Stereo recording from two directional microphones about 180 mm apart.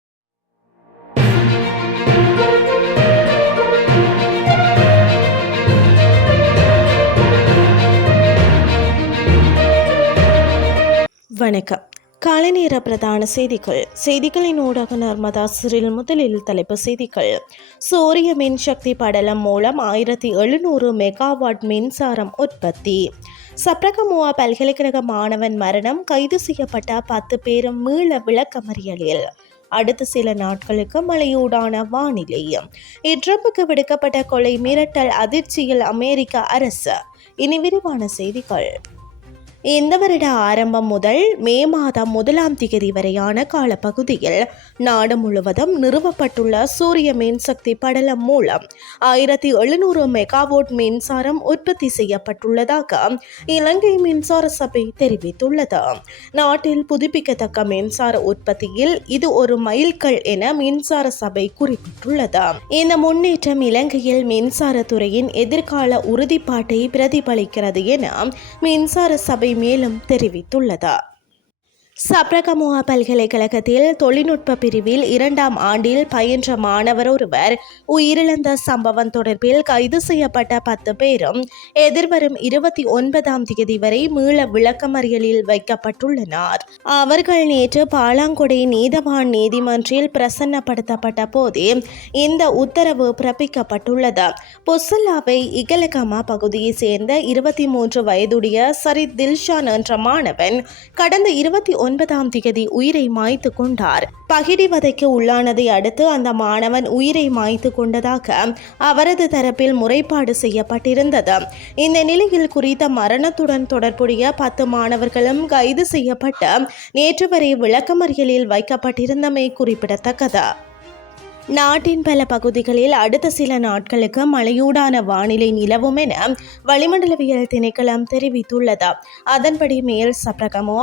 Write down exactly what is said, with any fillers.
வணக்கம். காலை நேர பிரதான செய்திகள். செய்திகளின் ஊடக நர்மதா சிறில். முதலில் தலைப்பு செய்திகள். சூரிய மின்சக்தி படலம் மூலம் ஆயிரத்தி எழுநூறு மெகாவாட் மின்சாரம் உற்பத்தி. சப்ரகமுவா பல்கலைக்கழக மாணவன் மரணம். கைது செய்யப்பட்ட பத்து பேரும் மீள விளக்கமறியலில். அடுத்த சில நாட்களுக்கு மழையூடான வானிலை. ட்ரம்புக்கு விடுக்கப்பட்ட கொலை மிரட்டல் அதிர்ச்சியில் அமெரிக்க அரசு. இனி விரிவான செய்திகள். இந்த வருட ஆரம்பம் முதல் மே மாதம் முதலாம் திகதி வரையான காலப்பகுதியில் நாடு முழுவதும் நிறுவப்பட்டுள்ள சூரிய மின்சக்தி படலம் மூலம் ஆயிரத்தி எழுநூறு மெகாவாட் மின்சாரம் உற்பத்தி செய்யப்பட்டுள்ளதாக இலங்கை மின்சார சபை தெரிவித்துள்ளது. நாட்டில் புதுப்பிக்கத்தக்க மின்சார உற்பத்தியில் இது ஒரு மைல்கல் என மின்சார சபை குறிப்பிட்டுள்ளது. இந்த முன்னேற்றம் இலங்கையில் மின்சாரத்துறையின் எதிர்கால உறுதிப்பாட்டை பிரதிபலிக்கிறது என மின்சார சபை மேலும் தெரிவித்துள்ளது. சப்ரகமுவா பல்கலைக்கழகத்தில் தொழில்நுட்ப பிரிவில் இரண்டாம் ஆண்டில் பயின்ற மாணவர் ஒருவர் உயிரிழந்த சம்பவம் தொடர்பில் கைது செய்யப்பட்ட பத்து பேரும் எதிர்வரும் இருபத்தி ஒன்பதாம் தேதி வரை மீள விளக்கமறியலில் வைக்கப்பட்டுள்ளனர். அவர்கள் நேற்று பாலாங்கொடை நீதவான் நீதிமன்றில் பிரசன்னப்படுத்தப்பட்ட போதே இந்த உத்தரவு பிறப்பிக்கப்பட்டுள்ளது. பொசல்லாவை இகலகமா பகுதியை சேர்ந்த இருபத்தி மூன்று வயதுடைய சரித் தில்ஷான் என்ற மாணவன் கடந்த இருபத்தி ஒன்பதாம் தேதி உயிரை மாய்த்து கொண்டார். பகிடிவதைக்கு உள்ளானதை அடுத்து அந்த மாணவன் உயிரை மாய்த்து கொண்டதாக அவரது தரப்பில் முறைப்பாடு செய்யப்பட்டிருந்தது. இந்த நிலையில் குறித்த மரணத்துடன் தொடர்புடைய பத்து மாணவர்களும் கைது செய்யப்பட்டு நேற்று வரை விளக்கமறியலில் வைக்கப்பட்டிருந்தமை குறிப்பிடத்தக்கது. நாட்டின் பல பகுதிகளில் அடுத்த சில நாட்களுக்கு மழையூடான வானிலை நிலவும் என வளிமண்டலவியல் திணைக்களம் தெரிவித்துள்ளது. அதன்படி மேல் சப்ரகமுவா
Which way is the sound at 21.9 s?
40° left (ahead or behind).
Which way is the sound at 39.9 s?
40° left (ahead or behind).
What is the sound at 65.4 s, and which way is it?
A woman's voice, 30° left (ahead or behind).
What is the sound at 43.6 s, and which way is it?
A woman's voice, 45° left (ahead or behind).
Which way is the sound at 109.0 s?
40° left (ahead or behind).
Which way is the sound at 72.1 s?
45° left (ahead or behind).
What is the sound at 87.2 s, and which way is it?
A woman's voice, 45° left (ahead or behind).